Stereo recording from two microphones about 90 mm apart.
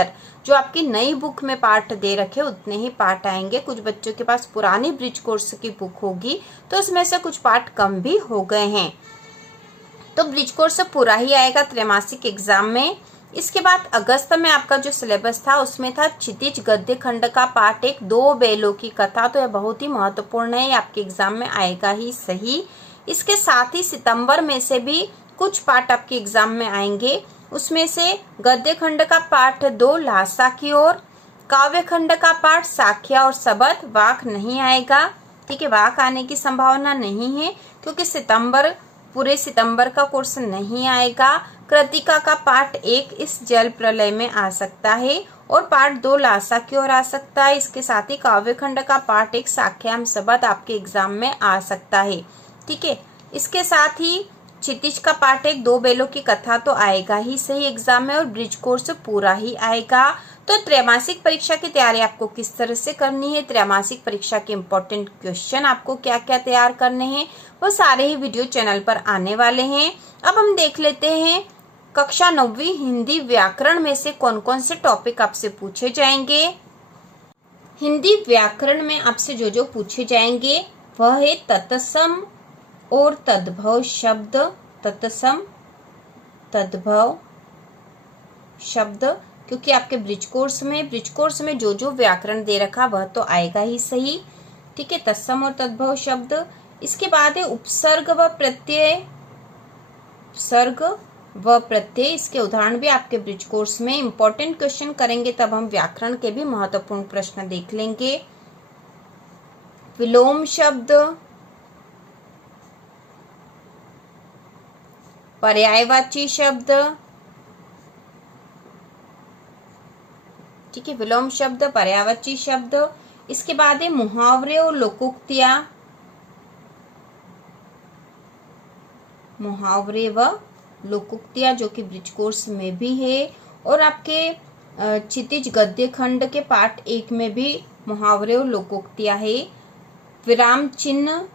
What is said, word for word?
जो आपकी नई बुक में पार्ट दे रखे उतने ही पार्ट आएंगे। कुछ बच्चों के पास पुरानी ब्रिज कोर्स की बुक होगी तो उसमें से कुछ पार्ट कम भी हो गए हैं, तो ब्रिज कोर्स पूरा ही आएगा त्रैमासिक एग्जाम में। इसके बाद अगस्त में आपका जो सिलेबस था उसमें था क्षितिज गद्य खंड का पार्ट एक, दो बैलों की कथा, तो यह बहुत ही महत्वपूर्ण है, आपके एग्जाम में आएगा ही सही। इसके साथ ही सितंबर में से भी कुछ पार्ट आपके एग्जाम में आएंगे, उसमें से गद्य खंड का पार्ट दो लासा की ओर, काव्य खंड का पार्ट साख्या और सबद, वाक नहीं आएगा, ठीक है, वाक आने की संभावना नहीं है क्योंकि सितंबर पूरे सितंबर का कोर्स नहीं आएगा। कृतिका का पार्ट एक इस जल प्रलय में आ सकता है और पार्ट दो लासा की ओर आ सकता है। इसके साथ ही काव्य खंड का पार्ट एक साख्याम सबद आपके एग्जाम में आ सकता है, ठीक है। इसके साथ ही क्षितिज का पार्ट एक, दो बैलों की कथा तो आएगा ही सही एग्जाम में और ब्रिज कोर्स पूरा ही आएगा। तो त्रैमासिक परीक्षा की तैयारी आपको किस तरह से करनी है, त्रैमासिक परीक्षा के इम्पोर्टेंट क्वेश्चन आपको क्या क्या तैयार करने हैं, वो सारे ही वीडियो चैनल पर आने वाले हैं। अब हम देख लेते हैं कक्षा नौवीं हिंदी व्याकरण में से कौन कौन से टॉपिक आपसे पूछे जाएंगे। हिंदी व्याकरण में आपसे जो जो पूछे जाएंगे वह है तत्सम और तद्भव शब्द, तत्सम तद्भव शब्द, क्योंकि आपके ब्रिज कोर्स में ब्रिज कोर्स में जो जो व्याकरण दे रखा वह तो आएगा ही सही, ठीक है, तत्सम और तद्भव शब्द। इसके बाद है उपसर्ग व प्रत्यय, उपसर्ग व प्रत्यय, इसके उदाहरण भी आपके ब्रिज कोर्स में इंपॉर्टेंट क्वेश्चन करेंगे, तब हम व्याकरण के भी महत्वपूर्ण प्रश्न देख लेंगे। विलोम शब्द, पर्यायवाची शब्द, ठीक है, विलोम शब्द, पर्यायवाची शब्द। इसके बाद है मुहावरे और लोकोक्तियां, मुहावरे व लोकोक्तियां जो कि ब्रिज कोर्स में भी है और आपके क्षितिज गद्य खंड के पार्ट एक में भी मुहावरे और लोकोक्तियां है। विराम चिन्ह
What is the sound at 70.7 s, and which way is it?
A woman's voice, 15° left (ahead or behind).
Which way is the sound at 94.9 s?
75° left (ahead or behind).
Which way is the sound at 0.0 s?
20° left (ahead or behind).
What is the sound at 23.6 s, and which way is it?
A woman's voice, 20° left (ahead or behind).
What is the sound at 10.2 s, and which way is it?
A woman's voice, 25° left (ahead or behind).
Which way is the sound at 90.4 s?
90° left.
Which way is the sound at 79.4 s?
80° left.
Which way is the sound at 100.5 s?
75° left (ahead or behind).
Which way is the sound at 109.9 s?
70° left (ahead or behind).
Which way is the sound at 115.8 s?
70° left (ahead or behind).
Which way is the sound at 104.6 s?
85° left.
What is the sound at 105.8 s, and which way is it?
Speech, 55° left (ahead or behind).